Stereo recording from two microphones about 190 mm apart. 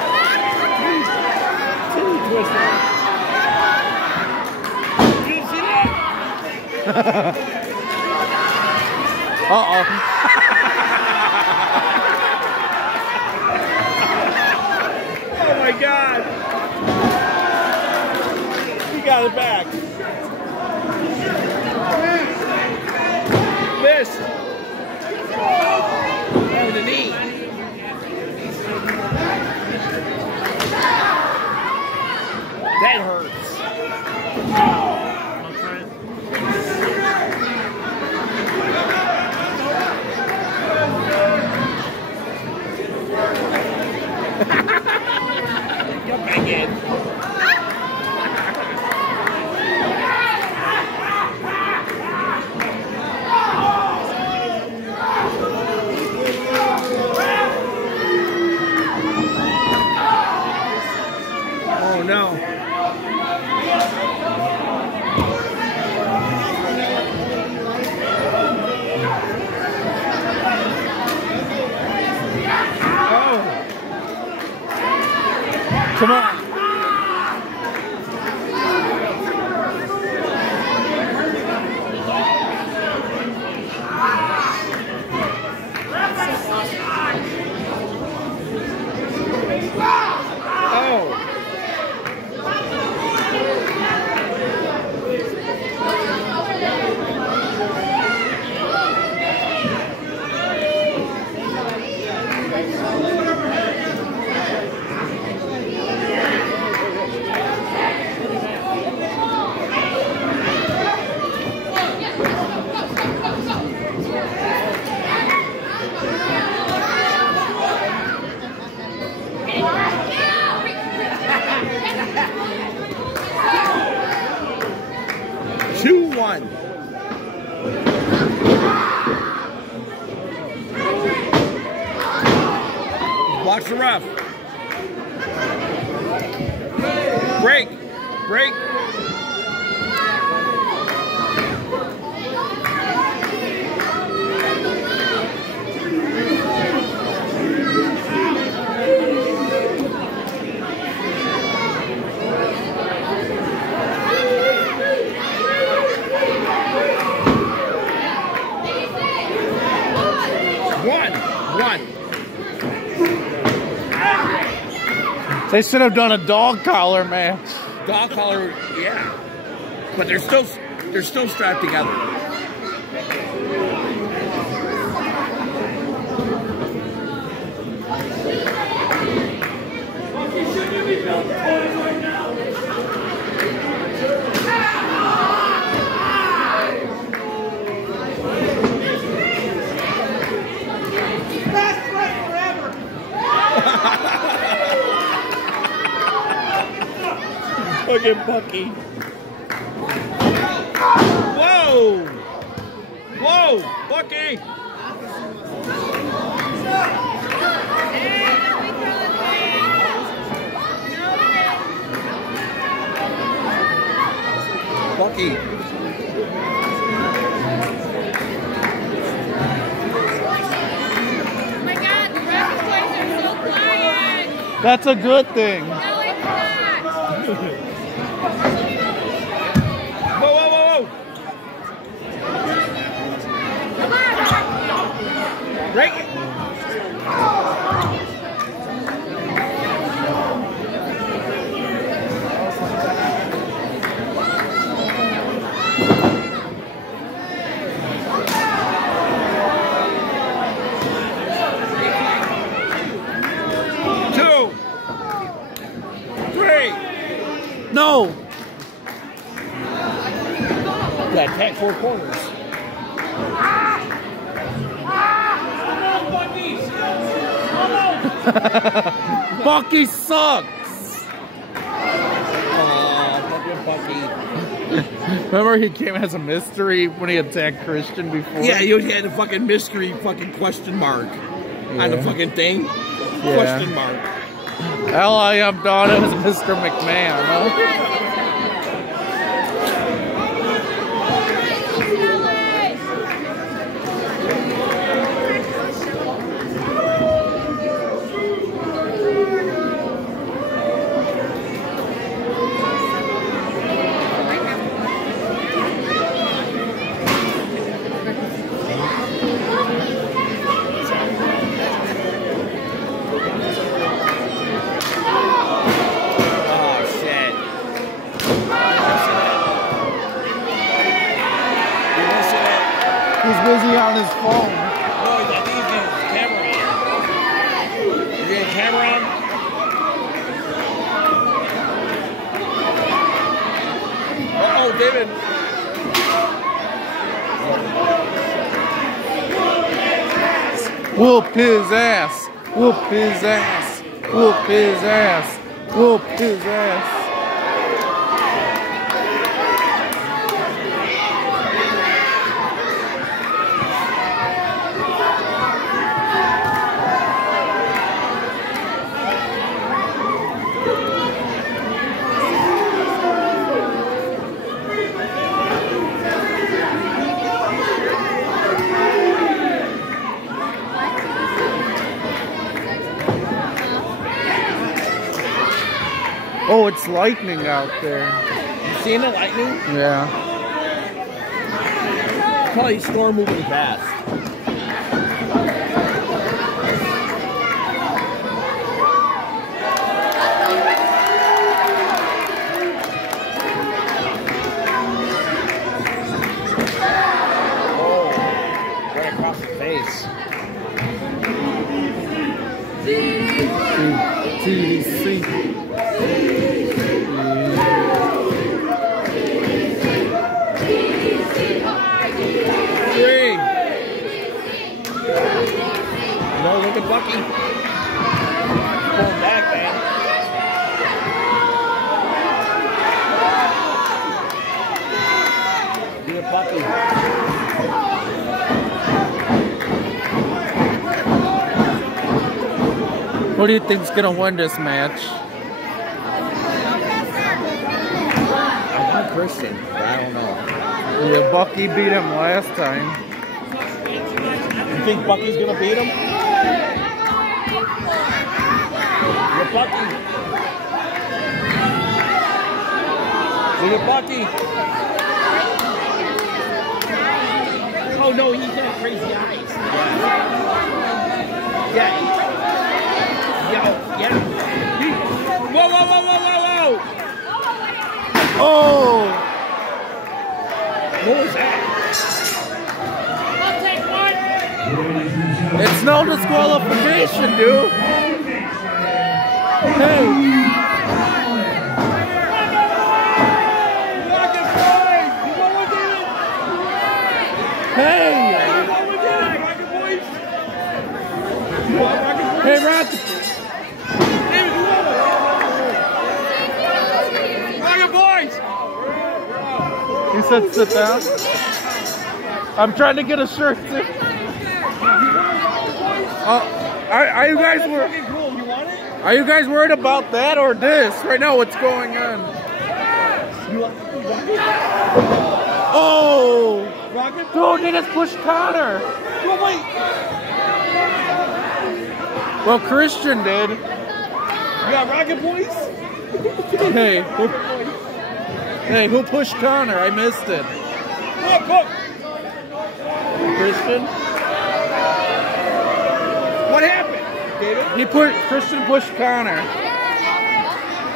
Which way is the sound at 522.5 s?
20° right (ahead or behind).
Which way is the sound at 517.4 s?
5° right (ahead or behind).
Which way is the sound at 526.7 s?
30° right (ahead or behind).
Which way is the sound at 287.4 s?
60° left (ahead or behind).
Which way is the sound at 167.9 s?
60° left (ahead or behind).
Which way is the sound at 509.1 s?
20° right (ahead or behind).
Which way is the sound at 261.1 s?
60° left (ahead or behind).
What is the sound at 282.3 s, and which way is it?
Speech, 70° left (ahead or behind).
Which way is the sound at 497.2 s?
55° left (ahead or behind).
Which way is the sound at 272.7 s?
65° left (ahead or behind).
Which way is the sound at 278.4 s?
65° left (ahead or behind).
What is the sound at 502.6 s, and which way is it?
A man's voice, 5° right (ahead or behind).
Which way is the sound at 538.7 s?
10° right (ahead or behind).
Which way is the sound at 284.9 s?
5° left (ahead or behind).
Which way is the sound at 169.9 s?
70° left (ahead or behind).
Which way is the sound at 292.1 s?
60° left (ahead or behind).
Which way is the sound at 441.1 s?
15° right (ahead or behind).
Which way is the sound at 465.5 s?
65° left (ahead or behind).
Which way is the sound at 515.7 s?
25° right (ahead or behind).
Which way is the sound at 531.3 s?
45° left (ahead or behind).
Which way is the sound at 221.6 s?
60° left (ahead or behind).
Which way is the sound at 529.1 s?
30° right (ahead or behind).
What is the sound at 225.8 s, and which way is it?
Chatter, 60° left (ahead or behind).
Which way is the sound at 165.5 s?
10° left (ahead or behind).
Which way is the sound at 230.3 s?
55° left (ahead or behind).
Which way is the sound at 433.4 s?
25° right (ahead or behind).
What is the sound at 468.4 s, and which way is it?
Slam, 25° right (ahead or behind).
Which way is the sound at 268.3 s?
20° right (ahead or behind).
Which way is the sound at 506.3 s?
20° right (ahead or behind).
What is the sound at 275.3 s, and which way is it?
Speech, 25° right (ahead or behind).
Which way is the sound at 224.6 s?
5° right (ahead or behind).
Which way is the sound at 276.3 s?
10° left (ahead or behind).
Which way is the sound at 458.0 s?
65° left (ahead or behind).